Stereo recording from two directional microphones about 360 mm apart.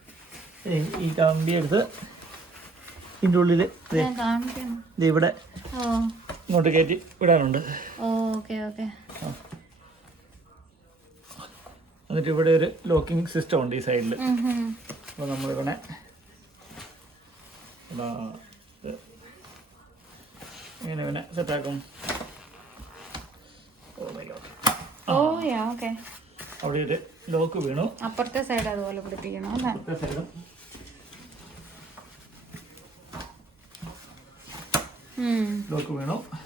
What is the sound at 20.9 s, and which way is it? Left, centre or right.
Speech, centre.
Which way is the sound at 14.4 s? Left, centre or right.
Centre.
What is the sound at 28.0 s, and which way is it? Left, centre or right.
Speech, centre.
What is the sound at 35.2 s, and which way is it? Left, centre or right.
Speech, centre.